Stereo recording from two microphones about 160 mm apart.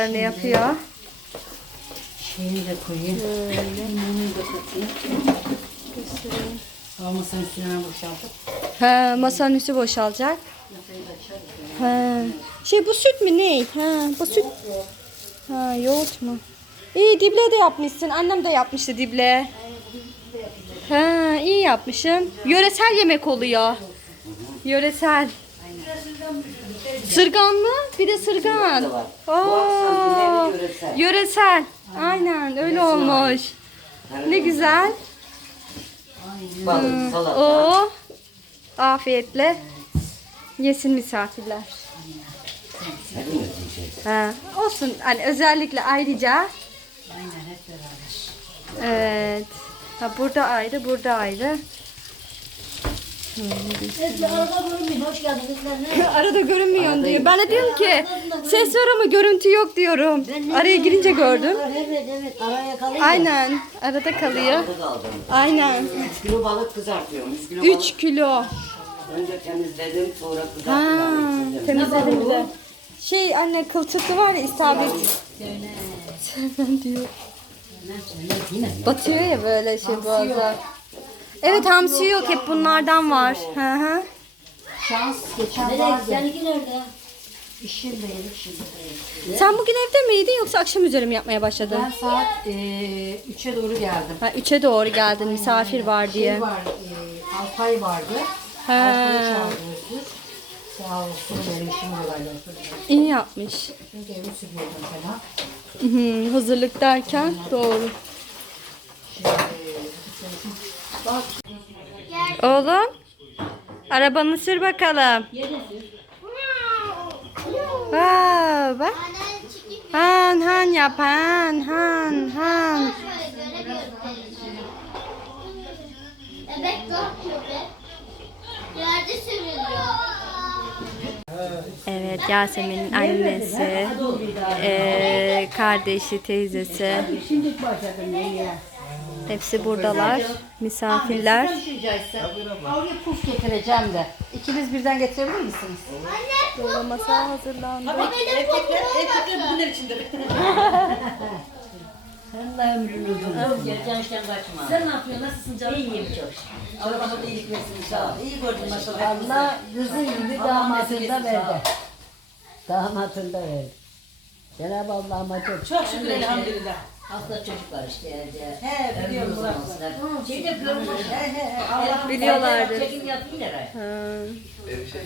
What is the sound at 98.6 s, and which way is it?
A woman's voice, 35° right (ahead or behind).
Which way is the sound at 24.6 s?
25° right (ahead or behind).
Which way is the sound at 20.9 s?
5° right (ahead or behind).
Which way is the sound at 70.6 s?
35° right (ahead or behind).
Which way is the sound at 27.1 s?
Centre (ahead or behind).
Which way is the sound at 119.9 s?
Centre (ahead or behind).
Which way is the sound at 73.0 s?
35° right (ahead or behind).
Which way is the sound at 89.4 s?
25° right (ahead or behind).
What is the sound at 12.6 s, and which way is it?
Speech, 45° right (ahead or behind).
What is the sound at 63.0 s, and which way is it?
Speech, 20° right (ahead or behind).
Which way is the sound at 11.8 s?
25° right (ahead or behind).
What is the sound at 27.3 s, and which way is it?
A woman's voice, 15° left (ahead or behind).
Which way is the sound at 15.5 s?
20° right (ahead or behind).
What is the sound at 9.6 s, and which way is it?
A woman's voice, 30° right (ahead or behind).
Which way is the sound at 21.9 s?
15° right (ahead or behind).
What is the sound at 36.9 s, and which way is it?
Speech, centre (ahead or behind).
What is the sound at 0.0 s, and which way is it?
Speech, 10° right (ahead or behind).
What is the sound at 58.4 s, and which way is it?
Speech, 35° right (ahead or behind).